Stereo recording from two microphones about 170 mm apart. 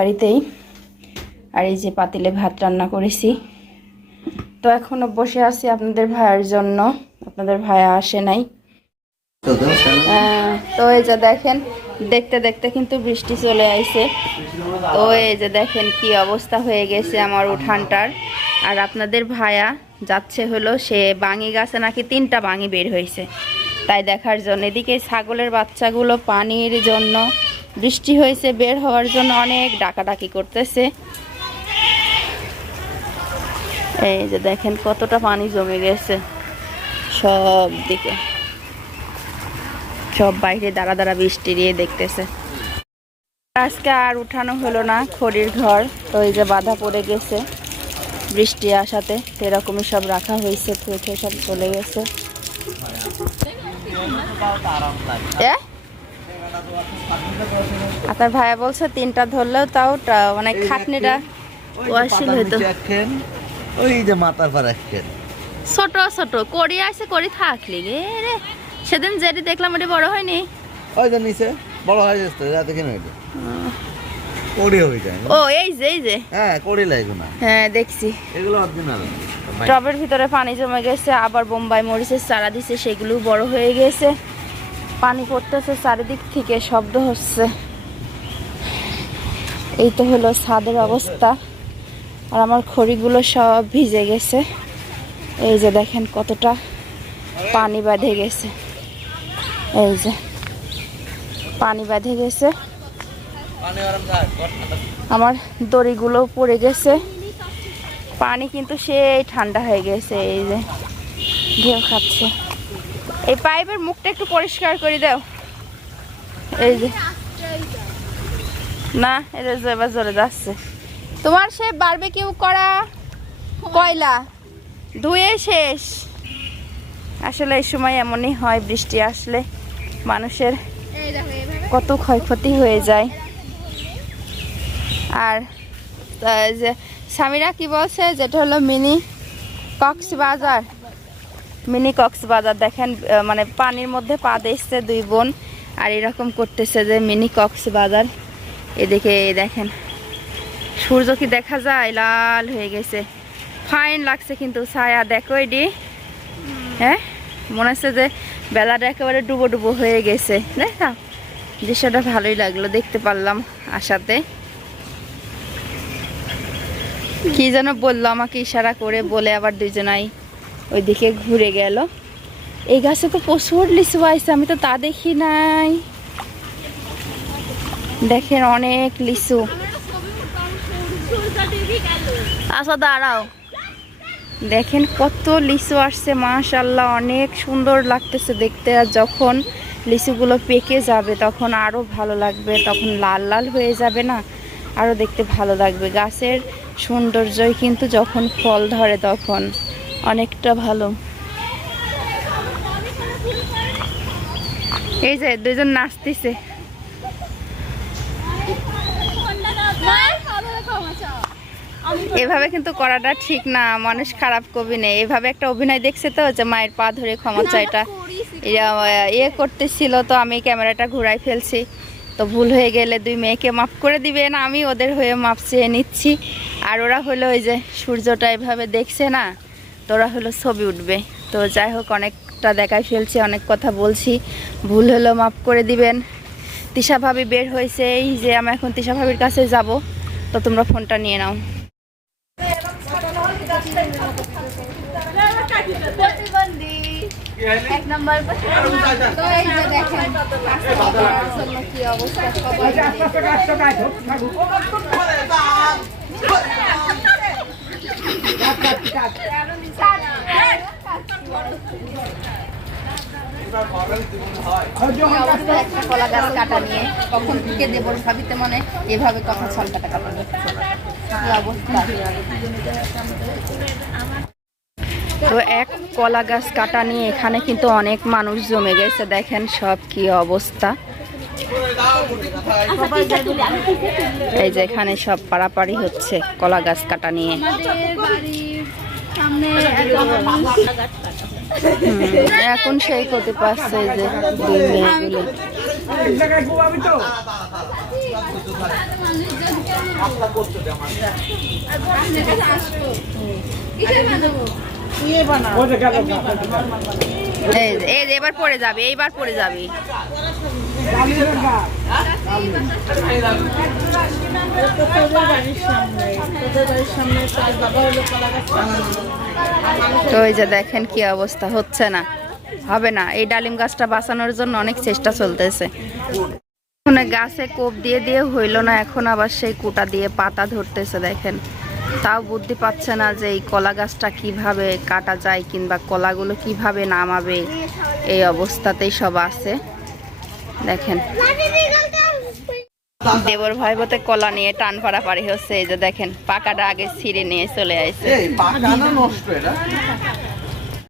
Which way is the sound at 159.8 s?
15° right (ahead or behind).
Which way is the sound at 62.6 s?
75° right (ahead or behind).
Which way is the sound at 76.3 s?
80° right.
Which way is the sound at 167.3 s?
20° right (ahead or behind).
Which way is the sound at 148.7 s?
20° right (ahead or behind).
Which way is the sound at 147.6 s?
40° right (ahead or behind).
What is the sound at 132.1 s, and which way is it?
Speech, 15° right (ahead or behind).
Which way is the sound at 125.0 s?
10° right (ahead or behind).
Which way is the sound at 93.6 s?
30° right (ahead or behind).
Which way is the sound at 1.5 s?
5° right (ahead or behind).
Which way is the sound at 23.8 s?
15° right (ahead or behind).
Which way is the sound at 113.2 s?
10° right (ahead or behind).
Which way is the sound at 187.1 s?
10° right (ahead or behind).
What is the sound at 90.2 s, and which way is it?
Speech, 30° right (ahead or behind).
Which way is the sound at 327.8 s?
15° right (ahead or behind).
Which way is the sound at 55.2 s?
15° right (ahead or behind).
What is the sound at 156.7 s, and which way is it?
Speech, 10° right (ahead or behind).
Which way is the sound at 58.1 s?
10° right (ahead or behind).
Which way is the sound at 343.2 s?
10° right (ahead or behind).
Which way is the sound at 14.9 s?
20° right (ahead or behind).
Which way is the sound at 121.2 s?
25° right (ahead or behind).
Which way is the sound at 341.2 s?
35° left (ahead or behind).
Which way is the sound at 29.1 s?
10° right (ahead or behind).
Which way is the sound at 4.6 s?
10° right (ahead or behind).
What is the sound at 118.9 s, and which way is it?
Speech, 10° right (ahead or behind).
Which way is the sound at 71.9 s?
60° right (ahead or behind).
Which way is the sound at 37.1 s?
35° right (ahead or behind).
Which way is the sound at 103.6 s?
85° right.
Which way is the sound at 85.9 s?
30° right (ahead or behind).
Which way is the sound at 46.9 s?
30° right (ahead or behind).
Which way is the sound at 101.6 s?
20° right (ahead or behind).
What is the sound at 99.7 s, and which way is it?
A woman's voice, 25° right (ahead or behind).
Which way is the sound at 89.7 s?
20° right (ahead or behind).